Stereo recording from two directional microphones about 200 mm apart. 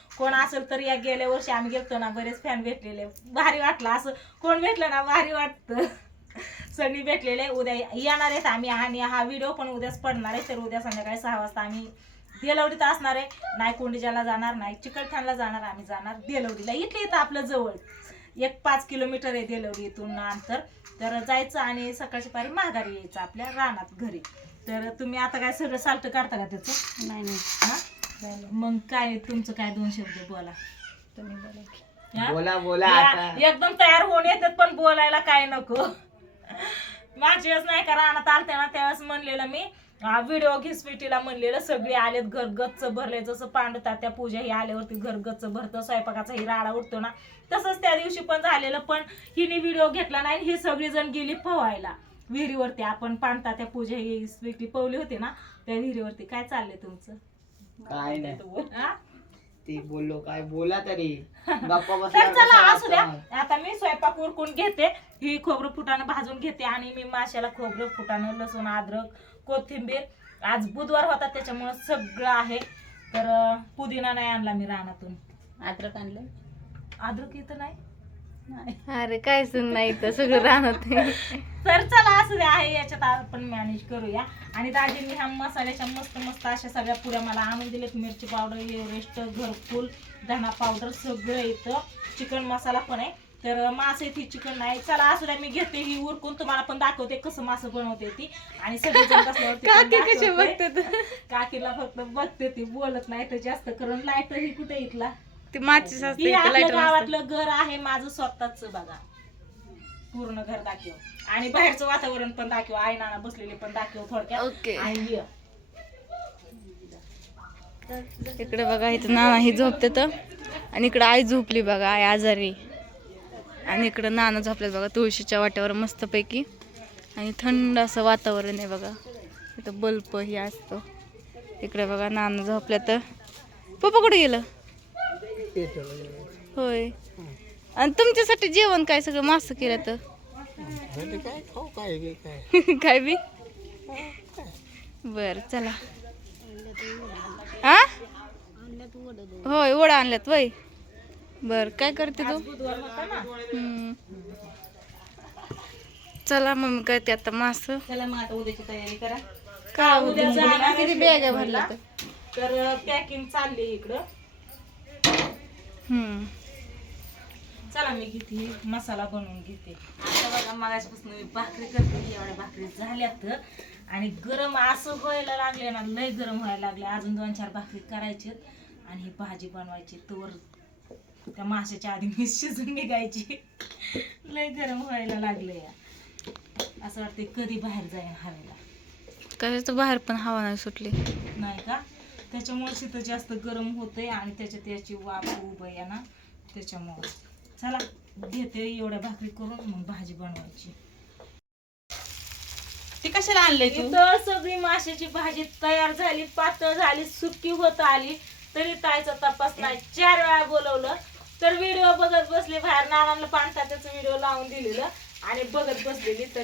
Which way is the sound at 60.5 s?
35° left (ahead or behind).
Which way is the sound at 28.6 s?
5° right (ahead or behind).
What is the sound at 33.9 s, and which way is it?
A woman's voice, 5° left (ahead or behind).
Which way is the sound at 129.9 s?
5° right (ahead or behind).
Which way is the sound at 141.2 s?
10° left (ahead or behind).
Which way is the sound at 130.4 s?
10° left (ahead or behind).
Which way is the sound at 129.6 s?
10° right (ahead or behind).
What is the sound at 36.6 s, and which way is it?
Speech, 40° left (ahead or behind).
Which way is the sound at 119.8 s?
20° left (ahead or behind).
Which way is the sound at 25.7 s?
20° left (ahead or behind).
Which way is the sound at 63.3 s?
5° right (ahead or behind).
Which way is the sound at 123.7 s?
10° left (ahead or behind).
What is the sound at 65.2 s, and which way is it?
A woman's voice, centre (ahead or behind).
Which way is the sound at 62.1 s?
10° left (ahead or behind).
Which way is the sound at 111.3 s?
45° left (ahead or behind).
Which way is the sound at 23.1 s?
5° right (ahead or behind).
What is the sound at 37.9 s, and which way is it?
A woman's voice, 15° left (ahead or behind).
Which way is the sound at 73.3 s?
35° left (ahead or behind).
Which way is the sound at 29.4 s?
50° left (ahead or behind).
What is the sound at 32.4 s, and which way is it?
A woman's voice, 15° left (ahead or behind).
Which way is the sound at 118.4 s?
15° left (ahead or behind).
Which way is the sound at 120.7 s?
10° left (ahead or behind).